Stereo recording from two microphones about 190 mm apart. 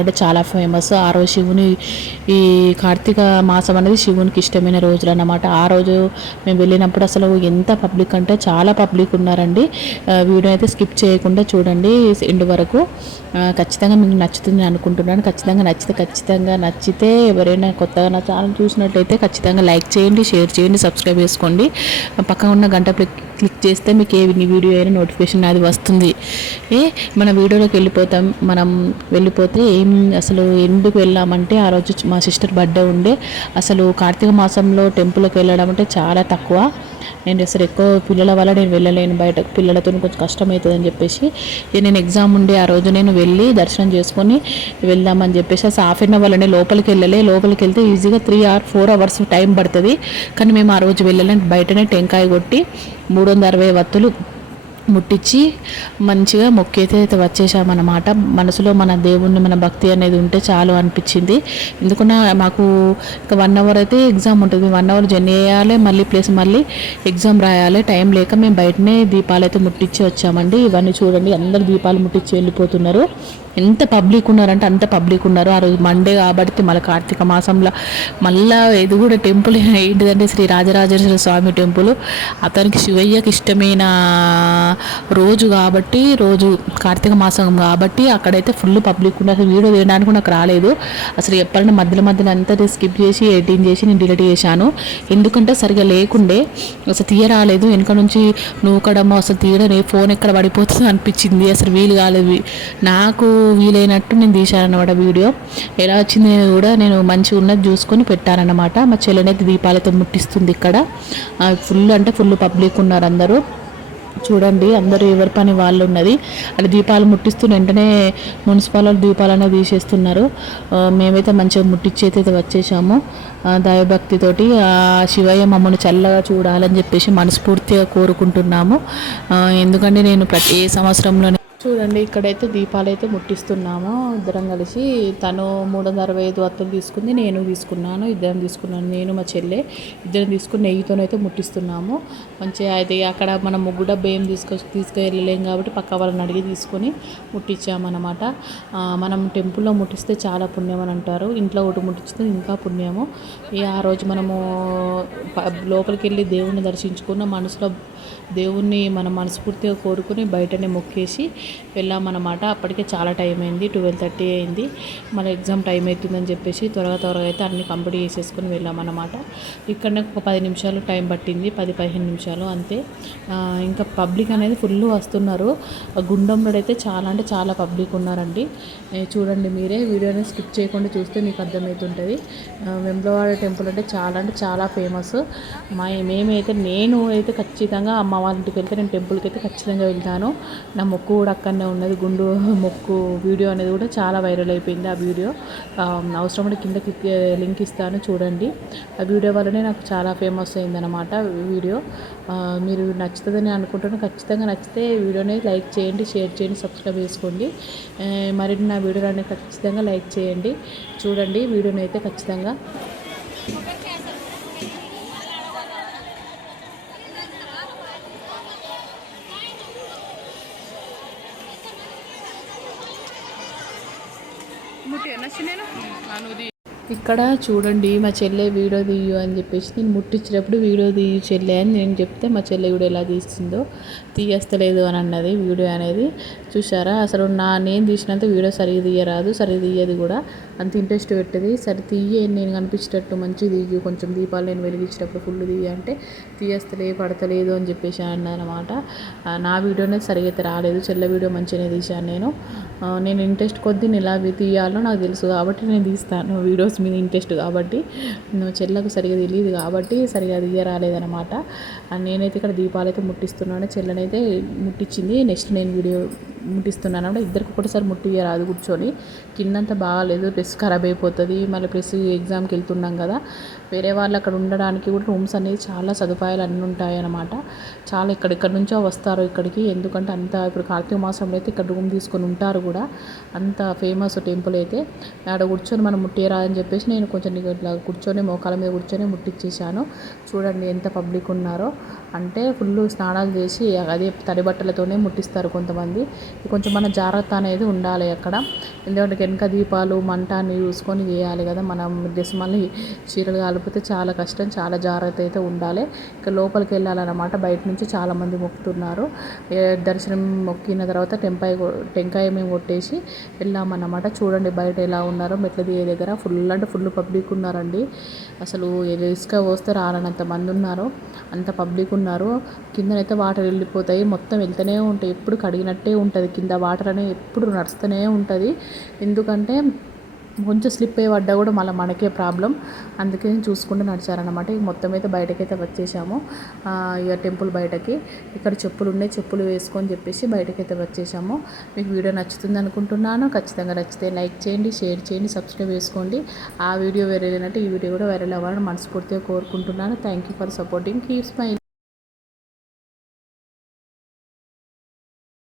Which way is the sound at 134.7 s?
25° right (ahead or behind).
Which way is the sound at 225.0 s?
10° right (ahead or behind).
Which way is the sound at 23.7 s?
45° right (ahead or behind).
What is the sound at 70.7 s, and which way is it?
Speech, 25° right (ahead or behind).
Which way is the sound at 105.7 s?
45° right (ahead or behind).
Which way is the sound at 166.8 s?
30° right (ahead or behind).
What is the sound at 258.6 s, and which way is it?
Speech, 25° right (ahead or behind).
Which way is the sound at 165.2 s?
35° right (ahead or behind).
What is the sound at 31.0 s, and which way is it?
Speech, 45° right (ahead or behind).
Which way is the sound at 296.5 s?
15° right (ahead or behind).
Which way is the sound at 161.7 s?
30° right (ahead or behind).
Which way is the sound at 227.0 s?
30° right (ahead or behind).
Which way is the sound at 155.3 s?
35° right (ahead or behind).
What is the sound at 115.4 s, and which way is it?
Speech, 40° right (ahead or behind).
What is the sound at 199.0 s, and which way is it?
A woman's voice, 25° right (ahead or behind).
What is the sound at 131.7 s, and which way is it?
Speech, 35° right (ahead or behind).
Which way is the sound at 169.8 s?
35° right (ahead or behind).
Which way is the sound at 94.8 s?
40° right (ahead or behind).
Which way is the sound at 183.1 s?
25° right (ahead or behind).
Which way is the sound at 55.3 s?
40° right (ahead or behind).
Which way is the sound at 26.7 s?
50° right (ahead or behind).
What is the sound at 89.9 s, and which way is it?
Speech, 50° right (ahead or behind).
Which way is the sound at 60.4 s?
40° right (ahead or behind).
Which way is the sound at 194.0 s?
25° right (ahead or behind).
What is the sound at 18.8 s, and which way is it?
Speech, 50° right (ahead or behind).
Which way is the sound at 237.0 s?
25° right (ahead or behind).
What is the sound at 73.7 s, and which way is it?
Speech, 40° right (ahead or behind).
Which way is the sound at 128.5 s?
45° right (ahead or behind).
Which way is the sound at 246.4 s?
15° right (ahead or behind).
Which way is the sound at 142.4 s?
30° right (ahead or behind).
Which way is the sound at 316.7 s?
20° right (ahead or behind).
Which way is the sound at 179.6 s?
20° right (ahead or behind).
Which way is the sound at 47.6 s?
40° right (ahead or behind).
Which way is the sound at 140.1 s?
35° right (ahead or behind).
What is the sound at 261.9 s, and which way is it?
A woman's voice, 20° right (ahead or behind).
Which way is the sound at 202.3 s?
20° right (ahead or behind).